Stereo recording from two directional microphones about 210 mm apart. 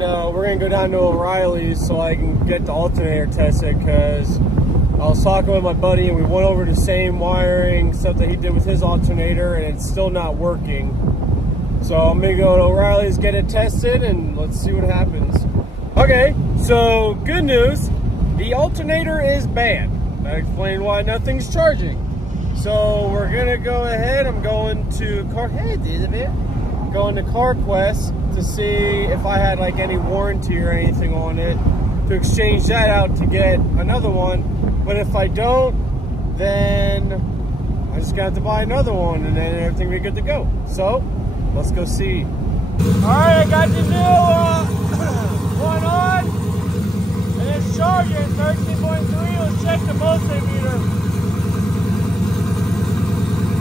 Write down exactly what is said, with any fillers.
Uh, we're gonna go down to O'Reilly's so I can get the alternator tested, because I was talking with my buddy and we went over the same wiring stuff that he did with his alternator and it's still not working. So I'm gonna go to O'Reilly's, get it tested, and let's see what happens. Okay, so good news, the alternator is bad. I explained why nothing's charging. So we're gonna go ahead, I'm going to Car, hey, going to CarQuest to see if I had like any warranty or anything on it, to exchange that out to get another one. But if I don't, then I just got to buy another one and then everything will be good to go. So let's go see. All right, I got the new uh, one on, and it's charging. thirteen point three. Let's check the voltmeter.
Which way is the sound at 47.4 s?
Centre (ahead or behind).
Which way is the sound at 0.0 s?
20° right (ahead or behind).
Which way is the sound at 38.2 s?
15° right (ahead or behind).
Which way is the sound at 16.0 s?
10° right (ahead or behind).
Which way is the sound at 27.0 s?
20° right (ahead or behind).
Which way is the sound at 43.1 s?
5° left (ahead or behind).